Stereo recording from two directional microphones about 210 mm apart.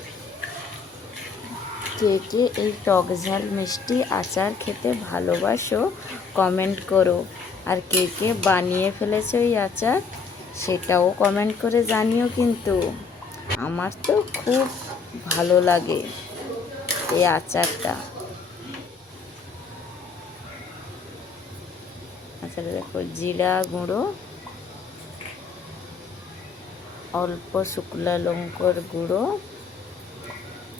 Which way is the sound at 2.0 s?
15° left (ahead or behind).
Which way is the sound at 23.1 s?
10° left (ahead or behind).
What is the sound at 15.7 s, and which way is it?
Speech, 15° left (ahead or behind).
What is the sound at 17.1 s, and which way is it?
Speech, 15° left (ahead or behind).